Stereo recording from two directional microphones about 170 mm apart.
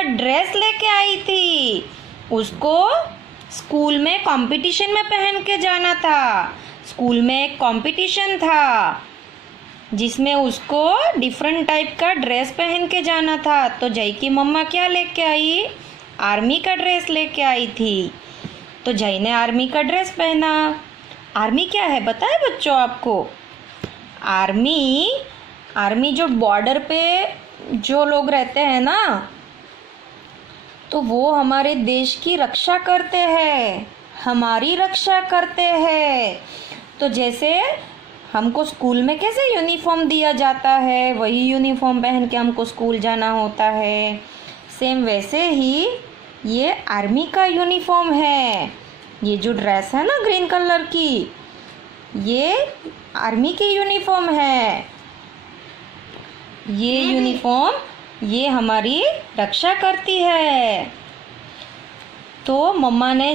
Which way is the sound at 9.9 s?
Centre (ahead or behind).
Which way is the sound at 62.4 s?
Centre (ahead or behind).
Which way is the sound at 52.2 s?
15° right (ahead or behind).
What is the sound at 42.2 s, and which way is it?
A woman's voice, 15° right (ahead or behind).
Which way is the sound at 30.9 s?
20° right (ahead or behind).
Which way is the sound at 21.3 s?
Centre (ahead or behind).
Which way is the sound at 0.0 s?
Centre (ahead or behind).